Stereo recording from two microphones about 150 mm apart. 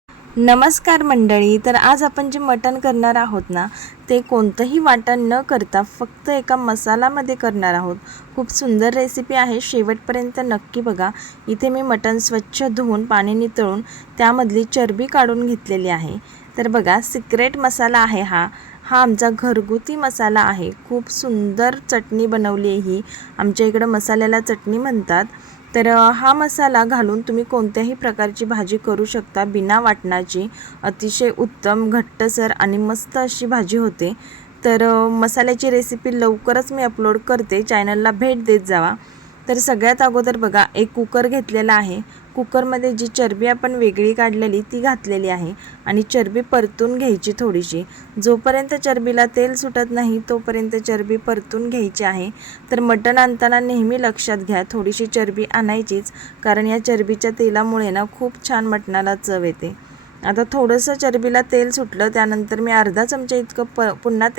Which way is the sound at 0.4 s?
45° right (ahead or behind).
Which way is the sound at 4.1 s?
30° right (ahead or behind).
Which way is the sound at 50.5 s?
15° right (ahead or behind).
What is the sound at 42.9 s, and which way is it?
Speech, 35° right (ahead or behind).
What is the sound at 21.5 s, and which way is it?
Speech, 35° right (ahead or behind).